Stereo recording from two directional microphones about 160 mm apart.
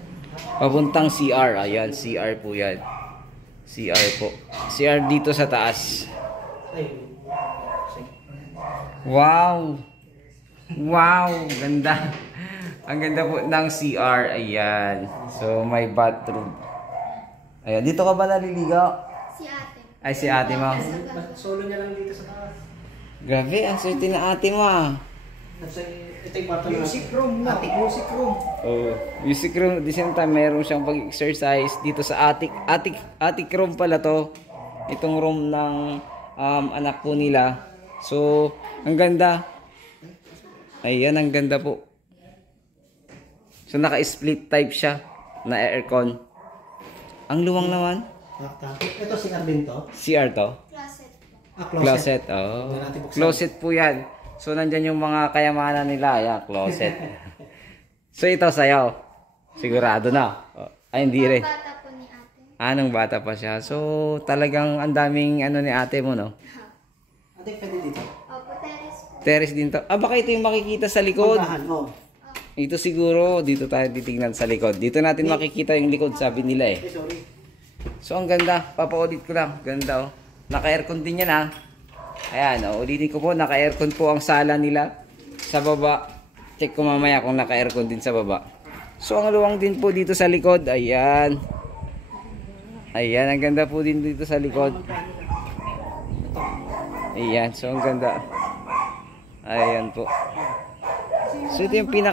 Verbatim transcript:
Papuntang C R. Ayan, C R po yan. C R po. C R dito sa taas. Wow! Wow! Ganda! Ang ganda po ng C R. Ayan. So, may bathroom. Ayan. Dito ka ba naliligaw? Si ate. Ay, si ate mo. Solo niya lang dito sa taas. Grabe, ang swerte na ate mo ah. Ito yung bathroom. Music room. Attic music room. Oh, music room. At the same time, meron siyang pag-exercise dito sa attic. Attic, attic room pala to. Itong room ng um, anak po nila. So, ang ganda. Ayan, ang ganda po. So, naka-split type siya na aircon. Ang luwang naman. Ito C R din to? C R to? Closet. Ah, closet. Closet, oh. Closet po yan. So, nandyan yung mga kayamanan nila. Ayan, closet. So, ito sa'yo. Sigurado na. Ay, hindi rin. Anong bata po ni ate? Anong bata pa siya. So, talagang ang daming ano ni ate mo, no? Ate, pwede dito? Opo, terrace po. Terrace din to. Ah, baka ito yung makikita sa likod? Pagdahan, oh. Ito siguro, dito tayo titignan sa likod. Dito natin makikita yung likod, sabi nila eh. Sorry. So, ang ganda. Papa-audit ko lang. Ganda, oh. Naka-aircon din yan, ha? Ayan, oh, ulitin ko po, naka-aircon po ang sala nila sa baba. Check ko mamaya kung naka-aircon din sa baba. So, ang luwang din po dito sa likod. Ayan. Ayan, ang ganda po din dito sa likod. Ayan, so ang ganda. Ayan po. So, ito yung pinaka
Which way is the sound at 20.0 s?
5° left (ahead or behind).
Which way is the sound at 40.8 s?
45° left (ahead or behind).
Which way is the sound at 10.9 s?
10° left (ahead or behind).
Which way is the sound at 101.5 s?
50° left (ahead or behind).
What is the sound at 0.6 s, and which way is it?
A man's voice, 35° left (ahead or behind).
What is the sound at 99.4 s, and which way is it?
Speech, 10° left (ahead or behind).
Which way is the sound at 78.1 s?
20° left (ahead or behind).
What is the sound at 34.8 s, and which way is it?
Speech, 35° left (ahead or behind).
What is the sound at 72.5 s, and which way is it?
Speech, 35° left (ahead or behind).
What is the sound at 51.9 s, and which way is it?
Speech, 40° left (ahead or behind).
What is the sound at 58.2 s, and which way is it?
Speech, 20° left (ahead or behind).